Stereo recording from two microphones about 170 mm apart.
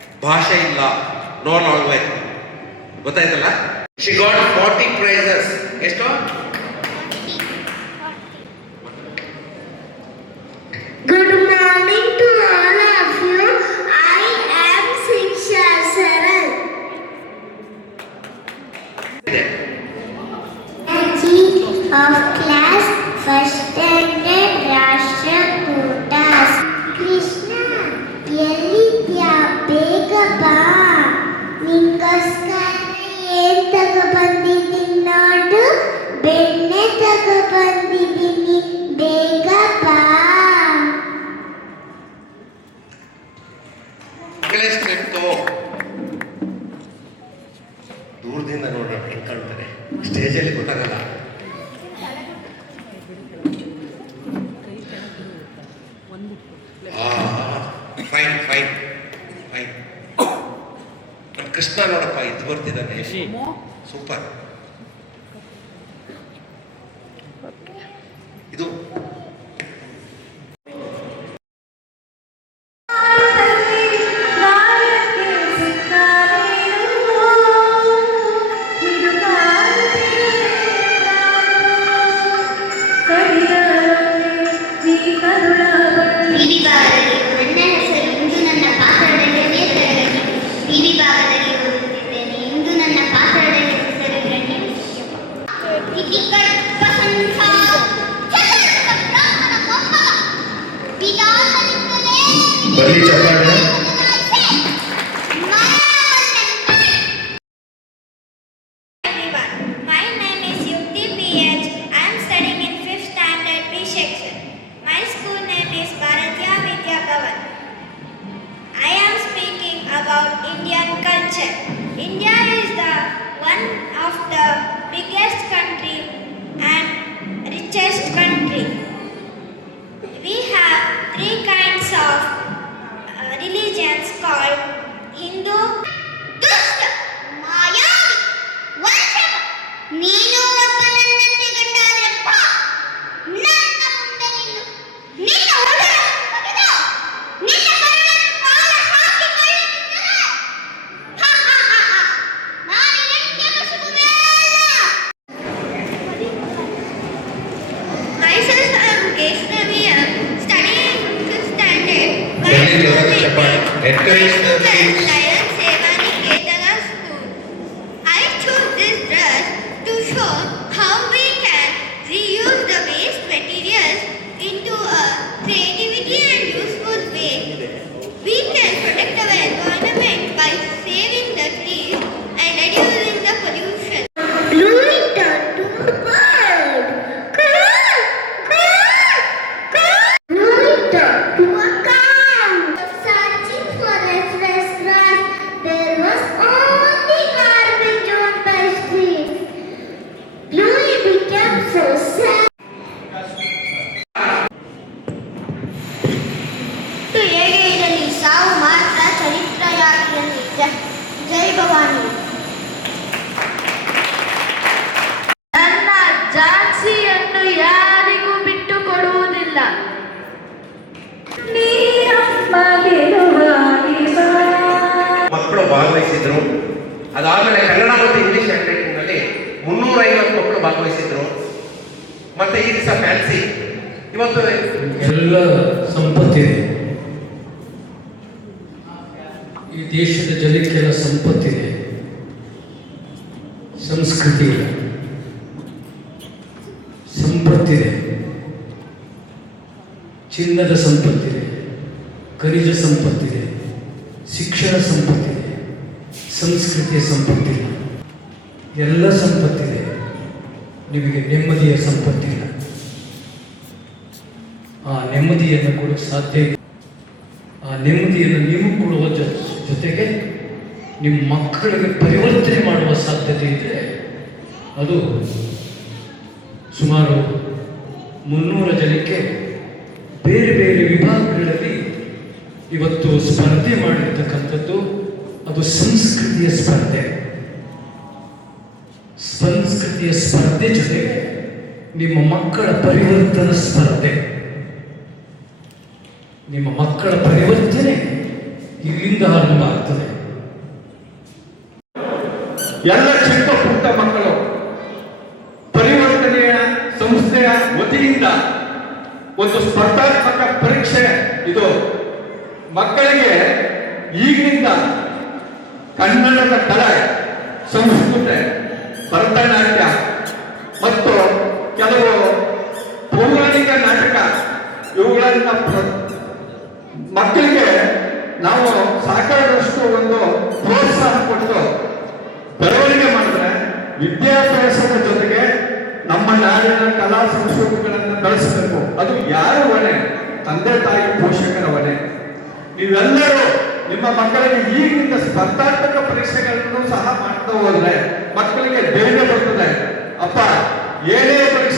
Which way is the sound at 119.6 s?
40° right (ahead or behind).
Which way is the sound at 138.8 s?
45° right (ahead or behind).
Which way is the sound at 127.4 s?
40° right (ahead or behind).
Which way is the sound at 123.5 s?
45° right (ahead or behind).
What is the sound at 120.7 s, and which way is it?
Music, 40° right (ahead or behind).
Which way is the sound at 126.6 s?
40° right (ahead or behind).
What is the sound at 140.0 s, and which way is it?
Child singing, 45° right (ahead or behind).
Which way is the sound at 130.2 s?
40° right (ahead or behind).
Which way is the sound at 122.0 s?
45° right (ahead or behind).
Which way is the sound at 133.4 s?
40° right (ahead or behind).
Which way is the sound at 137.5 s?
45° right (ahead or behind).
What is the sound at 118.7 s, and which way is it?
Music, 40° right (ahead or behind).